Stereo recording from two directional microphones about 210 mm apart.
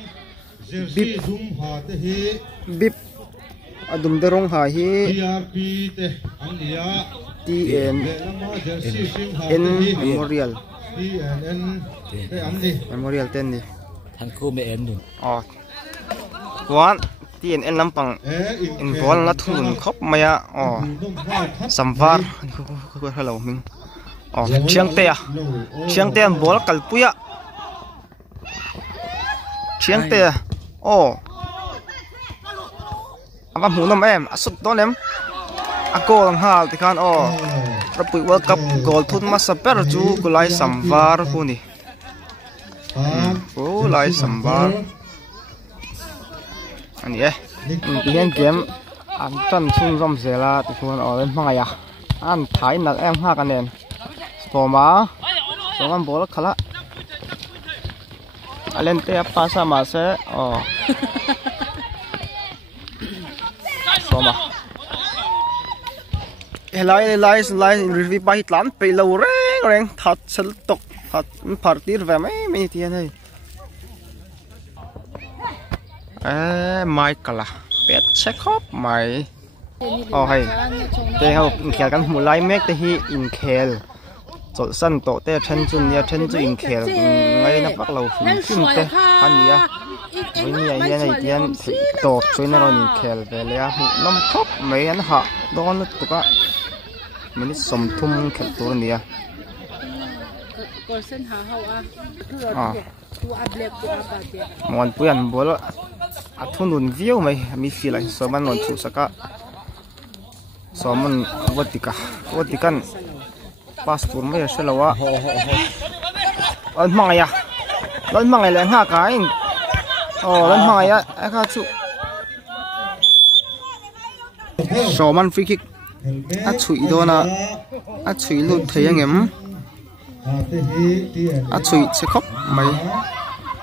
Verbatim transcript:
bip zoom ha te hi bip adum de rong ha hi T R P te ania T N N Memorial T N N te amni Memorial ten ni than khu me en nu oh wan T N N lampang involve na thun khop maya oh samvar khu hello ming oh chiang te a chiang te an bol kalpuya chiang te oh ama munam em asut don em a goal ang hal ti khan oh rapui world cup goal thun ma saper chu kulai samvar puni oh lai samvar ani eh in game an tan chung rom zela ti khon oh hmanga ya an thai nak em ha kan nen Soma Soman bola khala alente apa sama se oh Soma helai helai helai review pa hitlan pe lo reng reng that sel tok that partir ve mai mai ti nei eh mai kala pet check up mai oh hay te ho khel kan mulai mek te hi in khel chol san to te then chun nia then chu in khel ngai na pak lo phim phim te ania oi nia ya nei tian to choina ron khel ve le a nam khop mai an ha don tu ka mini som thum khel to nia kol sen ha hawa ah tu a black tu a ba te mon puan bol a thunun view mai mi feel like so man non chu saka so man watika watikan passport mai selawa an mangaya lan mangai le nga ka in oh lan mangaya a kha chu so man free kick a chui dona a chui lu theyangem a chui se khop mai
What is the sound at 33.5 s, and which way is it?
Speech, 5° left (ahead or behind).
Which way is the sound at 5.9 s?
15° right (ahead or behind).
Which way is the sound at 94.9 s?
20° left (ahead or behind).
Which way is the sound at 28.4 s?
40° right (ahead or behind).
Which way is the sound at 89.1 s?
60° left (ahead or behind).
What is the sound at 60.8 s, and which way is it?
Speech, 75° left (ahead or behind).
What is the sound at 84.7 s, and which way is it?
Speech, centre (ahead or behind).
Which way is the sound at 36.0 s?
10° right (ahead or behind).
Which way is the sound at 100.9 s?
65° left (ahead or behind).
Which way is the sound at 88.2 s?
60° left (ahead or behind).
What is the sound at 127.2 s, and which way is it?
A man's voice, 15° left (ahead or behind).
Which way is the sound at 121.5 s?
15° right (ahead or behind).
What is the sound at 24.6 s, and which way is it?
Speech, 5° left (ahead or behind).